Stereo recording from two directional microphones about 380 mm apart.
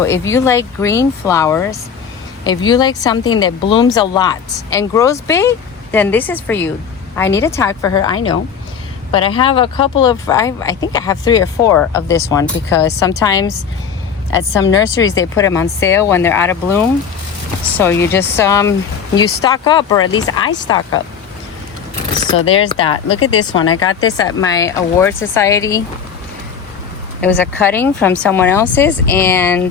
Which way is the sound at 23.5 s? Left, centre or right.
Centre.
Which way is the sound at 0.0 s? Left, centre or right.
Centre.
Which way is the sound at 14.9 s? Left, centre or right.
Centre.